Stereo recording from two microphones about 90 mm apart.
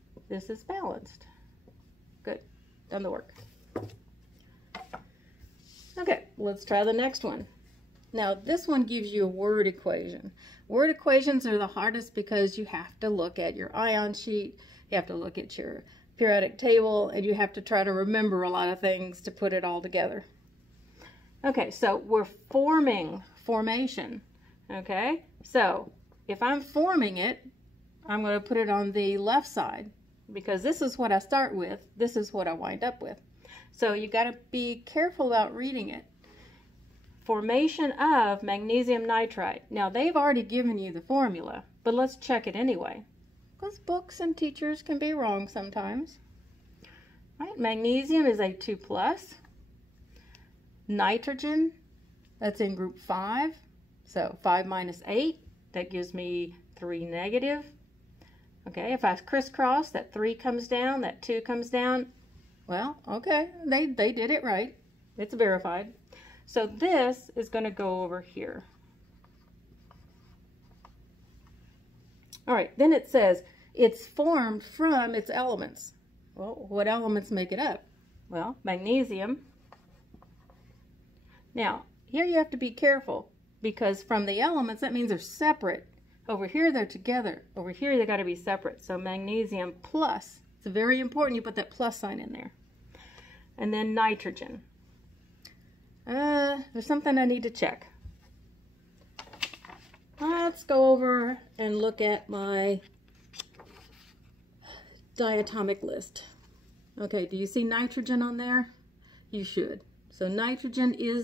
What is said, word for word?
this is balanced. Good, done the work. Okay, let's try the next one. Now this one gives you a word equation. Word equations are the hardest because you have to look at your ion sheet, you have to look at your periodic table, and you have to try to remember a lot of things to put it all together. Okay, so we're forming formation. Okay, so if I'm forming it, I'm going to put it on the left side because this is what I start with, this is what I wind up with. So you got to be careful about reading it. Formation of magnesium nitrite. Now they've already given you the formula, but let's check it anyway, because books and teachers can be wrong sometimes. Right, magnesium is a two plus. Nitrogen, that's in group five, so five minus eight, that gives me three negative. Okay, if I crisscross, that three comes down, that two comes down. Well, okay, they, they did it right. It's verified. So this is going to go over here. All right, then it says it's formed from its elements. Well, what elements make it up? Well, magnesium. Now, here you have to be careful because from the elements, that means they're separate. Over here, they're together. Over here, they got to be separate. So magnesium plus. It's very important you put that plus sign in there. And then nitrogen. Uh, there's something I need to check. Let's go over and look at my diatomic list. Okay, do you see nitrogen on there? You should. So nitrogen is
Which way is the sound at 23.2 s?
40° right (ahead or behind).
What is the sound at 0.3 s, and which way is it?
A woman's voice, 30° right (ahead or behind).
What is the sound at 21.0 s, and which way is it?
A woman's voice, 30° right (ahead or behind).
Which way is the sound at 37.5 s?
10° right (ahead or behind).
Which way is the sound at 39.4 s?
25° right (ahead or behind).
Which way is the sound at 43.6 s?
40° right (ahead or behind).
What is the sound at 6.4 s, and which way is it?
Speech, 45° right (ahead or behind).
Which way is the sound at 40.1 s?
35° right (ahead or behind).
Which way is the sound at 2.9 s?
45° right (ahead or behind).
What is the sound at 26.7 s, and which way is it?
A woman's voice, 40° right (ahead or behind).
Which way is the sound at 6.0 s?
25° right (ahead or behind).